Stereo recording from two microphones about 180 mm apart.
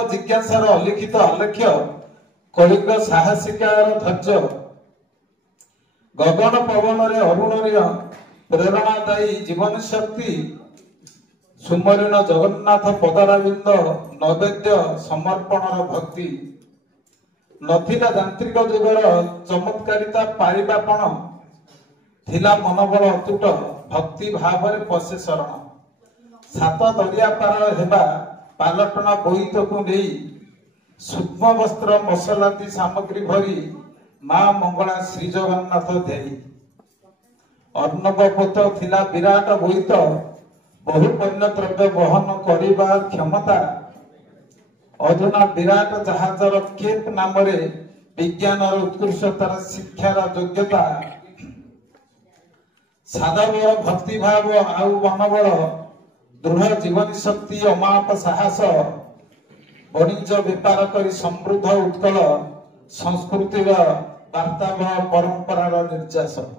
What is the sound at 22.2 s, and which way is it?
A man's voice, 35° left (ahead or behind).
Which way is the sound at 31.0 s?
35° left (ahead or behind).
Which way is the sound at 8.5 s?
35° left (ahead or behind).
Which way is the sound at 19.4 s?
35° left (ahead or behind).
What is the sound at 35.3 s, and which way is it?
A man's voice, 35° left (ahead or behind).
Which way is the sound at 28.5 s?
35° left (ahead or behind).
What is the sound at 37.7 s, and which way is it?
A man's voice, 35° left (ahead or behind).